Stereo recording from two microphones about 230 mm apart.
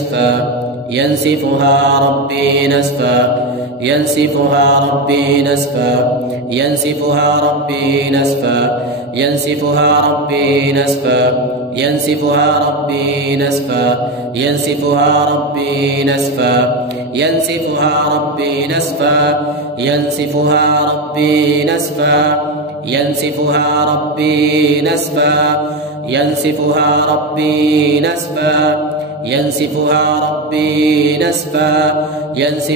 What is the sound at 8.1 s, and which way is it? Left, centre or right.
Mantra, right.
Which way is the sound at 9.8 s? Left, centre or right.
Right.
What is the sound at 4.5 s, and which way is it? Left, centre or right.
Mantra, right.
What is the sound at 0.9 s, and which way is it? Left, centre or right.
Mantra, right.